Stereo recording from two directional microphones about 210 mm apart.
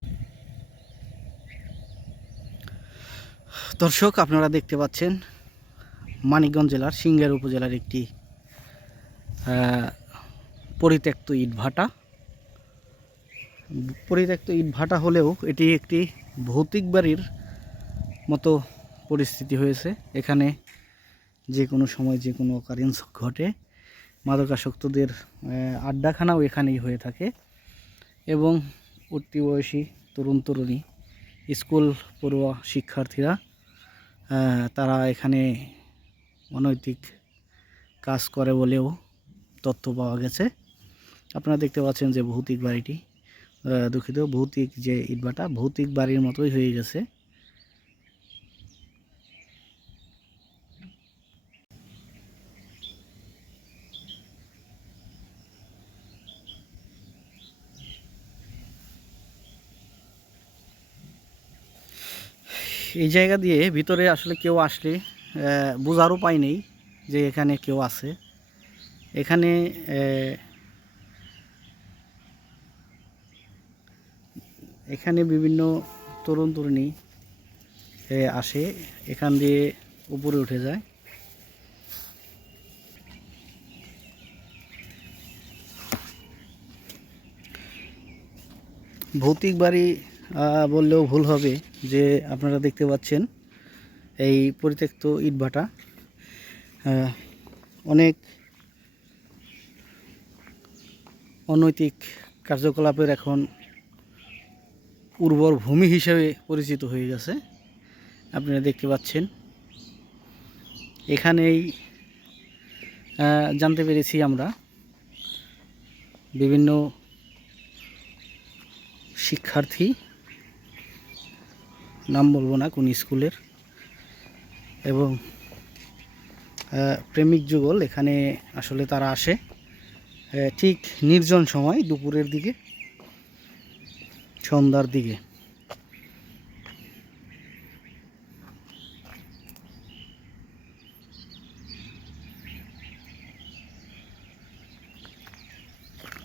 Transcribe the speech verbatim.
দর্শক, আপনারা দেখতে পাচ্ছেন মানিকগঞ্জ জেলার সিংড়াইর উপজেলার একটি পরিত্যক্ত ইটভাটা। পরিত্যক্ত ইটভাটা হলেও এটি একটি ভৌতিক বাড়ির মতো পরিস্থিতি হয়েছে। এখানে যে কোনো সময় যে কোনো অকারেন্স ঘটে। মাদকাসক্তদের আড্ডাখানাও এখানেই হয়ে থাকে এবং উঠতি বয়সী তরুণ তরুণী স্কুল পড়ুয়া শিক্ষার্থীরা তারা এখানে অনৈতিক কাজ করে বলেও তথ্য পাওয়া গেছে। আপনারা দেখতে পাচ্ছেন যে ভৌতিক বাড়িটি, দুঃখিত ভৌতিক যে ইটভাটা ভৌতিক বাড়ির মতোই হয়ে গেছে। এই জায়গা দিয়ে ভিতরে আসলে কেউ আসলে বোঝারও পায় নেই যে এখানে কেউ আছে। এখানে এখানে বিভিন্ন তরুণ তরুণী আসে, এখান দিয়ে উপরে উঠে যায়। ভৌতিক বাড়ি বললেও ভুল হবে, যে আপনারা দেখতে পাচ্ছেন এই পরিত্যক্ত ইটভাটা অনেক অনৈতিক কার্যকলাপের এখন উর্বর ভূমি হিসেবে পরিচিত হয়ে গেছে। আপনারা দেখতে পাচ্ছেন এখানেই জানতে পেরেছি আমরা বিভিন্ন শিক্ষার্থী, নাম বলবো না কোন স্কুলের, এবং প্রেমিক যুগল এখানে আসলে তারা আসে ঠিক নির্জন সময় দুপুরের দিকে, সন্ধ্যার দিকে।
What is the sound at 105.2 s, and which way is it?
Speech, centre (ahead or behind).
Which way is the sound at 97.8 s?
20° left (ahead or behind).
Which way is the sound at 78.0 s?
10° left (ahead or behind).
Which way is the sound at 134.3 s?
10° left (ahead or behind).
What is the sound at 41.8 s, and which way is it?
Speech, 5° left (ahead or behind).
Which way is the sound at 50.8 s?
50° left (ahead or behind).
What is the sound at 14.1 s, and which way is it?
Speech, 20° left (ahead or behind).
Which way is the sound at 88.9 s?
15° left (ahead or behind).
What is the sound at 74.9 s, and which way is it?
Speech, 15° left (ahead or behind).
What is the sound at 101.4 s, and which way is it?
Speech, centre (ahead or behind).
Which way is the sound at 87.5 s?
15° left (ahead or behind).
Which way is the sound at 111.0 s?
5° left (ahead or behind).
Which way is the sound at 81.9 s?
20° right (ahead or behind).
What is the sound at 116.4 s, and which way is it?
Speech, centre (ahead or behind).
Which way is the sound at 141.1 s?
45° left (ahead or behind).